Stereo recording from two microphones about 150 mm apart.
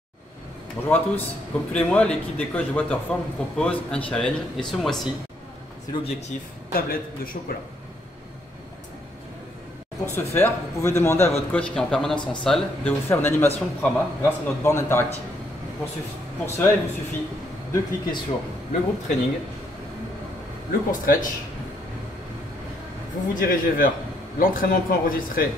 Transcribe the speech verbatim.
Bonjour à tous, comme tous les mois, l'équipe des coachs de Waterform vous propose un challenge et ce mois-ci, c'est l'objectif tablette de chocolat. Pour ce faire, vous pouvez demander à votre coach qui est en permanence en salle de vous faire une animation de Prama grâce à notre borne interactive. Pour, ce, pour cela, il vous suffit de cliquer sur le groupe training, le cours stretch, vous vous dirigez vers l'entraînement préenregistré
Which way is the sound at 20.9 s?
65° left (ahead or behind).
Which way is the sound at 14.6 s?
15° left (ahead or behind).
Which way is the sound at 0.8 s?
10° left (ahead or behind).